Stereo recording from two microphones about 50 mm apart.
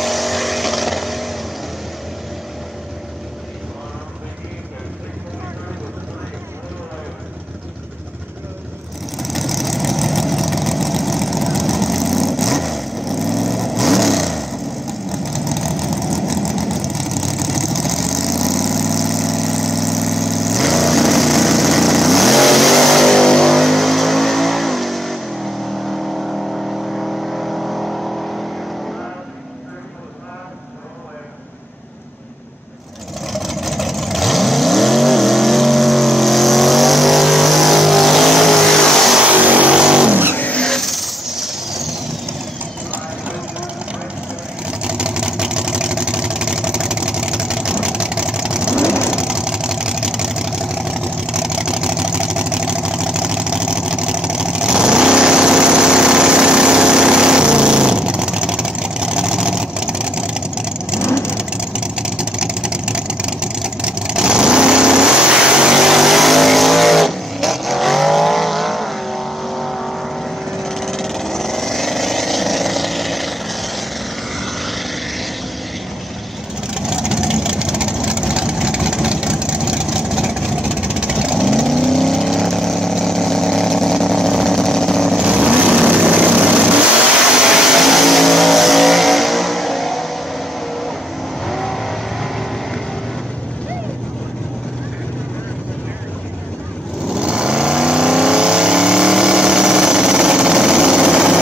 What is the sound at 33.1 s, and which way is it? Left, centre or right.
Vehicle, centre.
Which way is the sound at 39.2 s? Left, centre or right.
Right.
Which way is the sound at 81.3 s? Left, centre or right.
Centre.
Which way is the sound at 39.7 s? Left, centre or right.
Centre.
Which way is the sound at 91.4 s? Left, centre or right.
Centre.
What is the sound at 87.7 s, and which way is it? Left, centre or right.
Vehicle, centre.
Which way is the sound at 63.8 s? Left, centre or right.
Centre.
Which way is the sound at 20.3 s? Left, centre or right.
Centre.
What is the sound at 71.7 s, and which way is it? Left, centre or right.
Vehicle, centre.